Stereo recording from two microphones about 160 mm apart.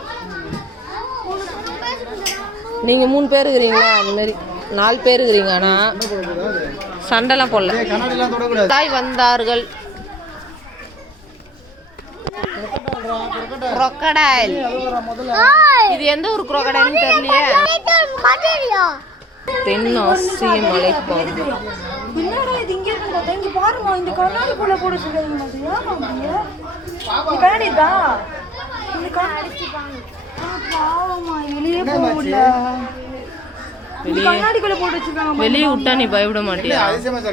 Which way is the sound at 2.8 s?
15° right (ahead or behind).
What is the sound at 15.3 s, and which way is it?
A child's voice, 15° right (ahead or behind).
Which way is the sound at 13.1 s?
Centre (ahead or behind).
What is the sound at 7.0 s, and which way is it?
Speech, 5° right (ahead or behind).